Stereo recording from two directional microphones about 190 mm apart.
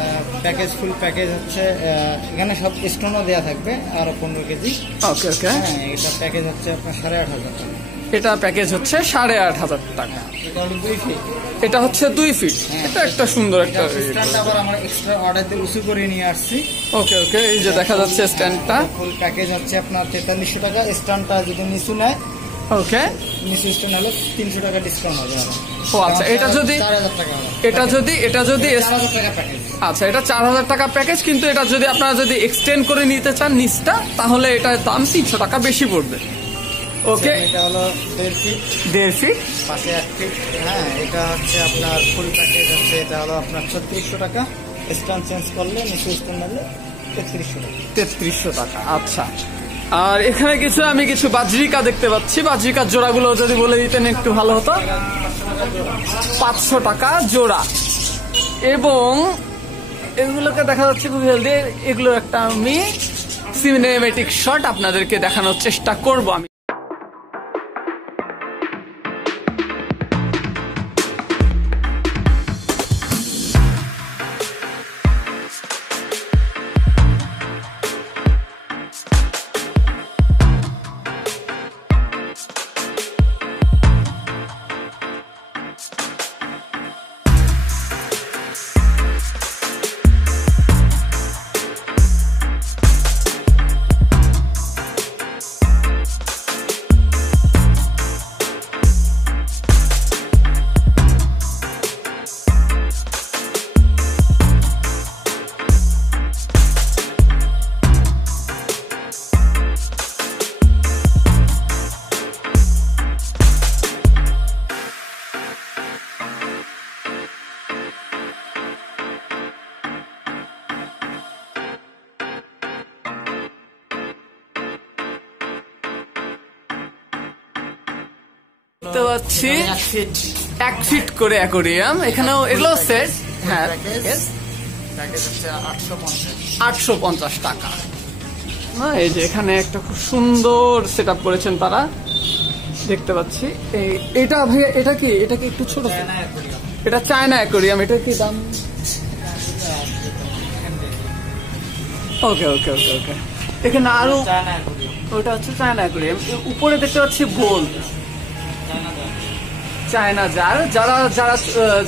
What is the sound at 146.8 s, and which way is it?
Speech, 10° right (ahead or behind).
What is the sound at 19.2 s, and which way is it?
Speech, 55° left (ahead or behind).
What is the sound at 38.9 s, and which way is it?
Speech, 15° right (ahead or behind).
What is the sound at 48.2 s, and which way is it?
A man's voice, 10° right (ahead or behind).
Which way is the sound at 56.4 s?
10° right (ahead or behind).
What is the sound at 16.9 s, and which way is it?
Speech, centre (ahead or behind).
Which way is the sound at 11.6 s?
5° right (ahead or behind).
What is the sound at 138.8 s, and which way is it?
Speech, 5° right (ahead or behind).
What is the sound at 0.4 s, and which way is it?
Speech, 60° left (ahead or behind).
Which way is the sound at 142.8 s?
5° right (ahead or behind).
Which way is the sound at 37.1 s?
5° right (ahead or behind).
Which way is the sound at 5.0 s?
Centre (ahead or behind).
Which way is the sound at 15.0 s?
60° left (ahead or behind).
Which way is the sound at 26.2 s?
5° right (ahead or behind).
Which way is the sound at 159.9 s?
Centre (ahead or behind).